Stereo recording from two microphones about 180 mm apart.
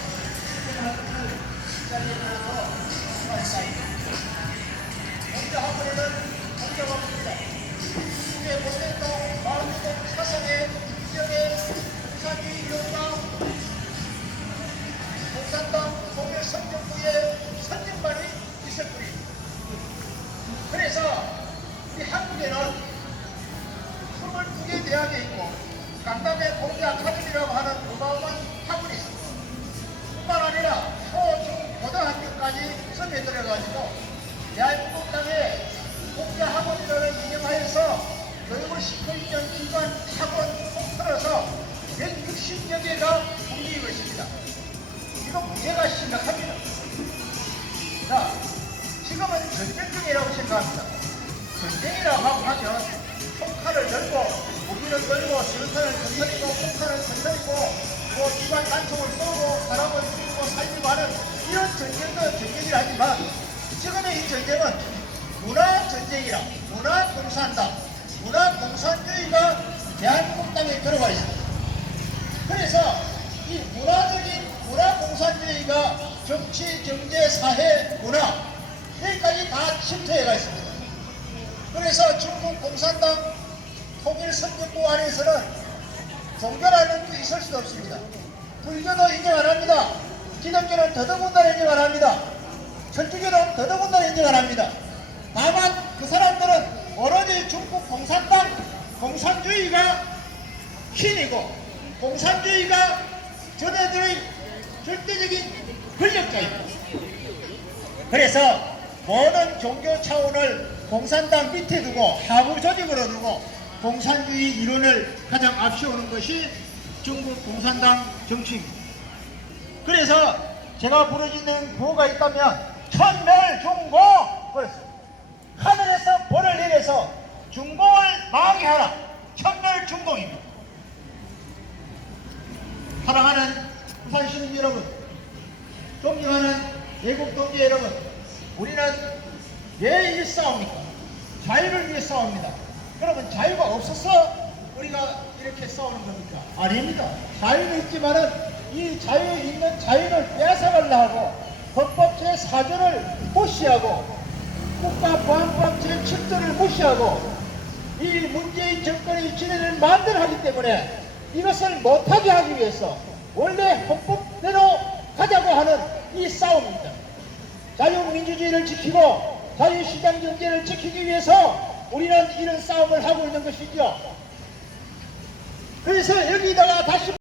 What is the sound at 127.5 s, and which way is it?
A man's voice, 45° right (ahead or behind).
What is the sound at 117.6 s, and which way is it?
A woman's voice, 45° left (ahead or behind).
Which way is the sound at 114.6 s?
40° left (ahead or behind).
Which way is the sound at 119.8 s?
40° left (ahead or behind).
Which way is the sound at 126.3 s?
40° right (ahead or behind).